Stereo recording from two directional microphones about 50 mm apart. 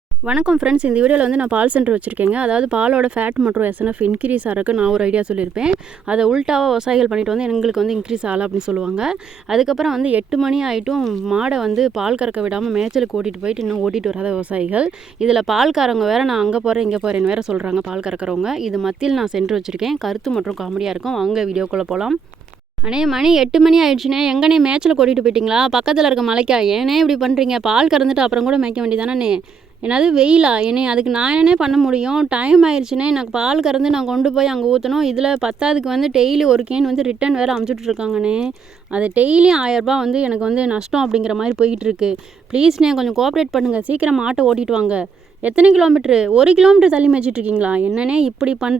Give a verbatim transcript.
வணக்கம் ஃப்ரெண்ட்ஸ், இந்த வீடியோவில் வந்து நான் பால் சென்டர் வச்சுருக்கேங்க. அதாவது பாலோட ஃபேட் மற்றும் எஸ்என்எஃப் இன்க்ரீஸ் ஆகிறதுக்கு நான் ஒரு ஐடியா சொல்லியிருப்பேன். அதை உல்ட்டாவாக விவசாயிகள் பண்ணிட்டு வந்து எங்களுக்கு வந்து இன்க்ரீஸ் ஆகலாம் அப்படின்னு சொல்லுவாங்க. அதுக்கப்புறம் வந்து எட்டு மணி ஆகிட்டும் மாடை வந்து பால் கறக்க விடாமல் மேய்ச்சலுக்கு ஓட்டிகிட்டு போயிட்டு இன்னும் ஓட்டிகிட்டு வராத விவசாயிகள். இதில் பால்காரவங்க வேறு நான் அங்கே போகிறேன் இங்கே போகிறேன்னு வேறு சொல்கிறாங்க பால் கறக்கிறவங்க. இது மத்தியில் நான் சென்டர் வச்சுருக்கேன். கருத்து மற்றும் காமெடியாக இருக்கும். அங்கே வீடியோக்குள்ளே போகலாம். அண்ணே, மணி எட்டு மணி ஆயிடுச்சுனே, எங்கனே மேய்ச்சல் கூட்டிகிட்டு போயிட்டீங்களா? பக்கத்தில் இருக்க மலைக்கா? ஏனே இப்படி பண்ணுறீங்க? பால் கறந்துட்டு அப்புறம் கூட மேய்க்க வேண்டியதானே? என்னது வெயிலா? என்னை அதுக்கு நான் என்னென்ன பண்ண முடியும்? டைம் ஆயிடுச்சுனே, எனக்கு பால் கறந்து நான் கொண்டு போய் அங்கே ஊற்றணும். இதில் பத்தாவதுக்கு வந்து டெய்லி ஒரு கேன் வந்து ரிட்டன் வேறு அமுச்சுட்ருக்காங்கண்ணே. அது டெய்லி ஆயிரரூபா வந்து எனக்கு வந்து நஷ்டம் அப்படிங்கிற மாதிரி போய்கிட்டு இருக்கு. ப்ளீஸ்ண்ணே, கொஞ்சம் கோஆப்ரேட் பண்ணுங்கள். சீக்கிரம் மாட்டை ஓட்டிட்டு வாங்க. எத்தனை கிலோமீட்ரு? ஒரு கிலோமீட்டர் தள்ளி மேய்ச்சிட்ருக்கீங்களா? என்னன்னே இப்படி பண்ணுற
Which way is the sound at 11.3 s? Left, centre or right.
Centre.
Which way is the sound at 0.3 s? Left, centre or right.
Right.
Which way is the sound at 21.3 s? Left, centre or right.
Centre.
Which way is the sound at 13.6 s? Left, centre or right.
Centre.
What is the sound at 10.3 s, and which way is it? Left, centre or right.
Speech, centre.